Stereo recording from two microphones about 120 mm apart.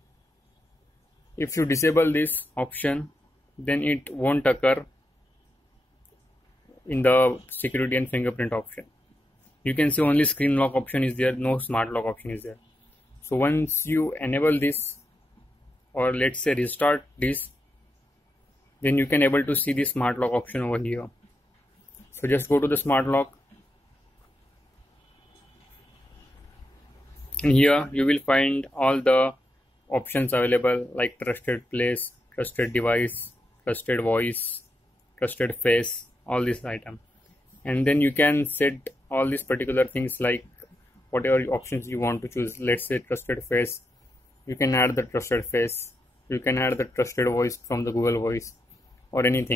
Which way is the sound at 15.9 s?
15° left (ahead or behind).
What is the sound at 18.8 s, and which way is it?
Speech, 15° left (ahead or behind).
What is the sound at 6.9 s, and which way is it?
Speech, 15° left (ahead or behind).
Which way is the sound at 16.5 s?
15° left (ahead or behind).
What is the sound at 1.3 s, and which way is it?
Speech, 25° left (ahead or behind).